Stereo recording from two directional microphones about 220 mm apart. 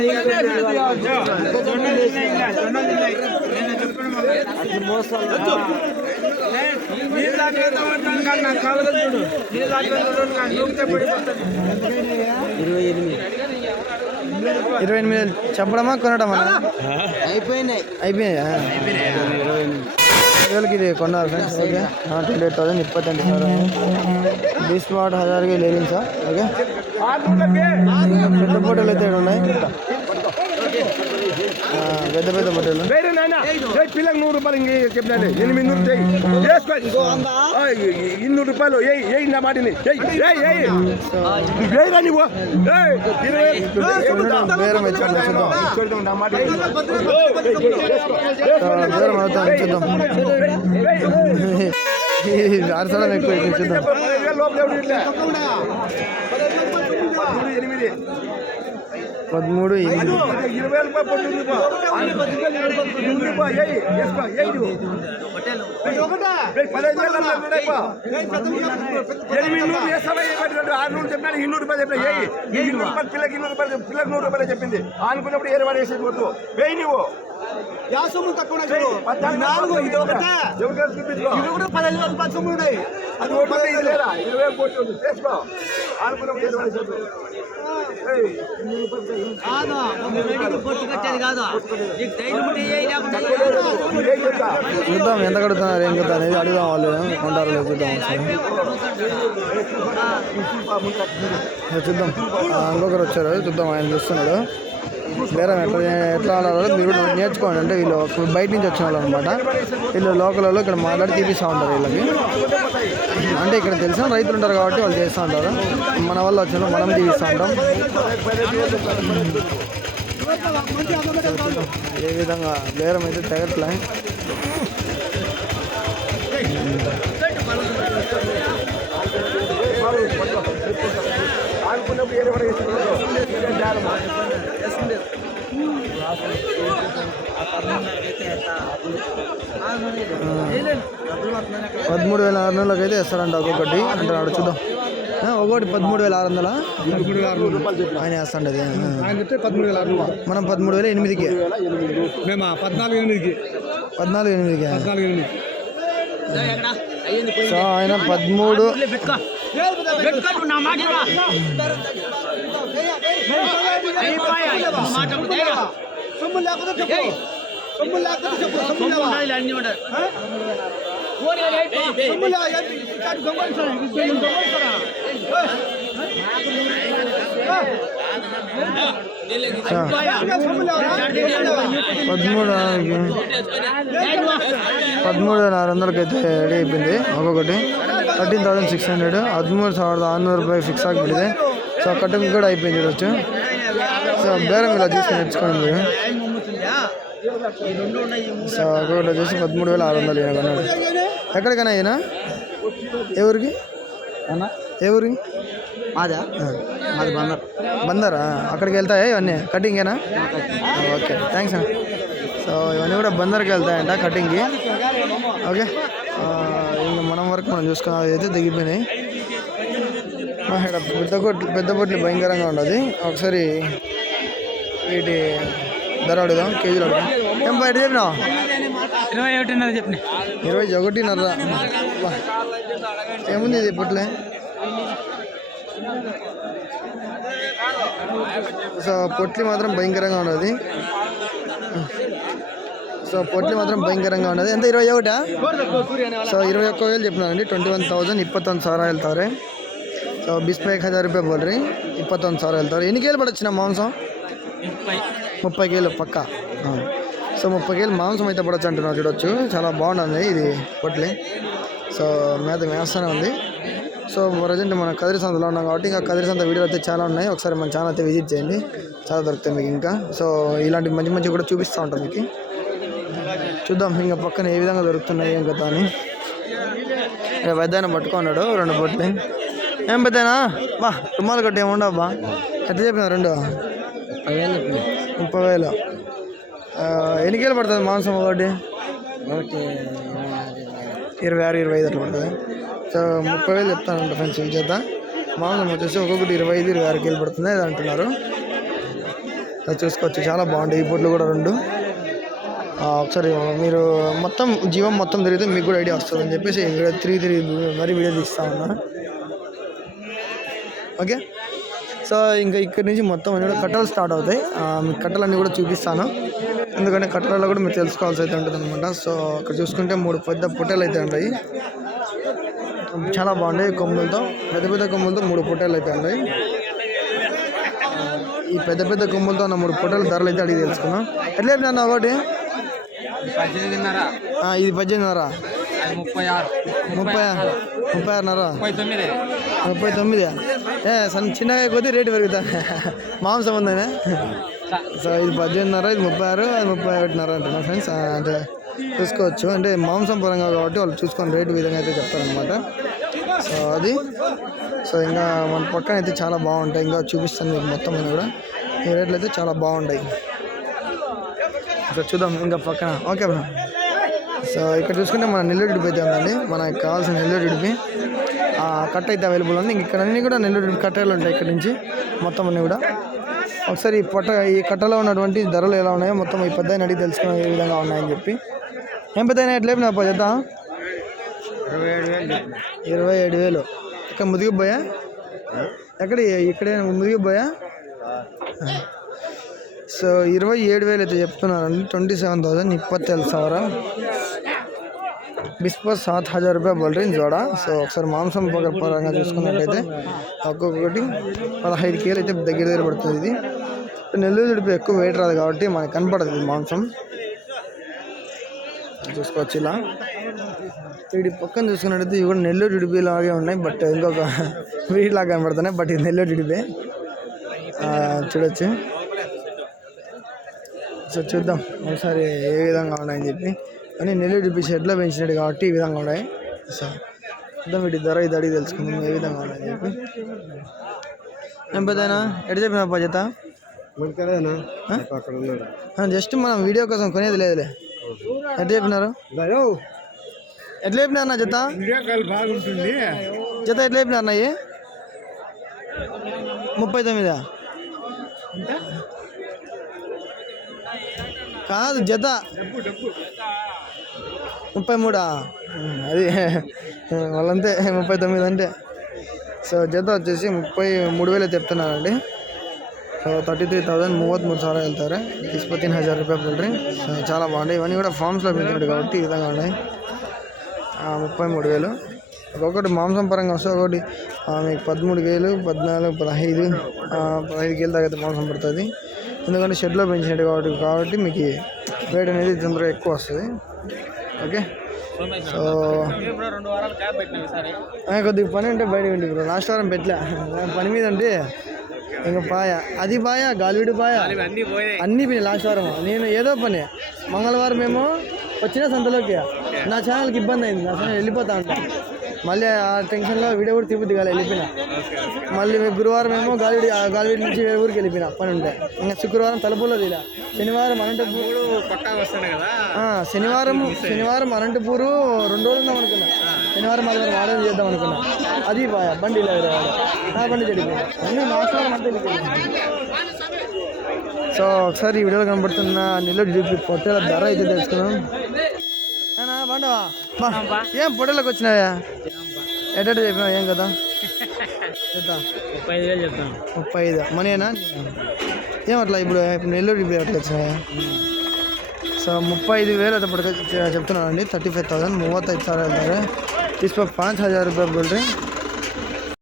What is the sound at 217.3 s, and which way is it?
Speech, 30° left (ahead or behind).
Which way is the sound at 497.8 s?
35° right (ahead or behind).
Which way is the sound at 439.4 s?
40° left (ahead or behind).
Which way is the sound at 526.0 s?
5° right (ahead or behind).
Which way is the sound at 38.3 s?
50° left (ahead or behind).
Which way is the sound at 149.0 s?
50° left (ahead or behind).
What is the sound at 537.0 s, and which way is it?
Speech, 35° left (ahead or behind).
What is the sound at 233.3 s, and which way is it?
Speech, 20° left (ahead or behind).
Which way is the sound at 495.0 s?
20° right (ahead or behind).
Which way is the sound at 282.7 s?
30° left (ahead or behind).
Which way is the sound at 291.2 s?
10° left (ahead or behind).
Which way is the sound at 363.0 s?
10° left (ahead or behind).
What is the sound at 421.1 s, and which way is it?
A man's voice, 5° right (ahead or behind).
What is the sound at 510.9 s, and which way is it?
Speech, 25° right (ahead or behind).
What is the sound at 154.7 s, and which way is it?
A man's voice, 45° left (ahead or behind).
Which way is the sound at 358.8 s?
25° left (ahead or behind).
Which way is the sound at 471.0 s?
10° left (ahead or behind).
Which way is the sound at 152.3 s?
50° left (ahead or behind).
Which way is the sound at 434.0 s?
40° left (ahead or behind).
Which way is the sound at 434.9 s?
25° left (ahead or behind).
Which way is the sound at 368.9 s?
5° right (ahead or behind).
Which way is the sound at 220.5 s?
10° left (ahead or behind).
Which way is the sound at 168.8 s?
20° left (ahead or behind).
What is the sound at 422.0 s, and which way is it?
Speech, 20° right (ahead or behind).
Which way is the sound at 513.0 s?
10° right (ahead or behind).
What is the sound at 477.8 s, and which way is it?
Speech, 10° left (ahead or behind).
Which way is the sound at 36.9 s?
35° right (ahead or behind).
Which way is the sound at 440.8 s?
20° left (ahead or behind).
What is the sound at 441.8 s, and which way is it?
Speech, 35° right (ahead or behind).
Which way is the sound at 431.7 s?
20° left (ahead or behind).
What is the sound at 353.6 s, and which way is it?
A man's voice, 25° left (ahead or behind).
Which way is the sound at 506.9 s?
35° right (ahead or behind).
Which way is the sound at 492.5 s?
15° right (ahead or behind).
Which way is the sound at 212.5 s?
20° left (ahead or behind).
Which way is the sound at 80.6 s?
Centre (ahead or behind).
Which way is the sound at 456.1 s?
5° left (ahead or behind).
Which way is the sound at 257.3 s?
20° left (ahead or behind).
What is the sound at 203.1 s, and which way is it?
A man's voice, 15° left (ahead or behind).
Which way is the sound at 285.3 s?
15° left (ahead or behind).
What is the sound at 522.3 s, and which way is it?
Speech, 40° right (ahead or behind).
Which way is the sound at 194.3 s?
5° left (ahead or behind).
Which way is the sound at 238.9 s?
15° left (ahead or behind).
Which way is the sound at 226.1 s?
Centre (ahead or behind).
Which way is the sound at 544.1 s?
25° left (ahead or behind).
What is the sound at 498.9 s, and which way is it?
Speech, 20° right (ahead or behind).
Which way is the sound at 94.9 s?
10° right (ahead or behind).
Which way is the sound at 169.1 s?
5° left (ahead or behind).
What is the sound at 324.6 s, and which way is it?
Speech, 25° left (ahead or behind).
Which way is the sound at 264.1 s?
20° left (ahead or behind).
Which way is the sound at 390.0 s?
25° left (ahead or behind).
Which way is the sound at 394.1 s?
50° right (ahead or behind).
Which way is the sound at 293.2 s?
20° left (ahead or behind).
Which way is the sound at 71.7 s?
5° right (ahead or behind).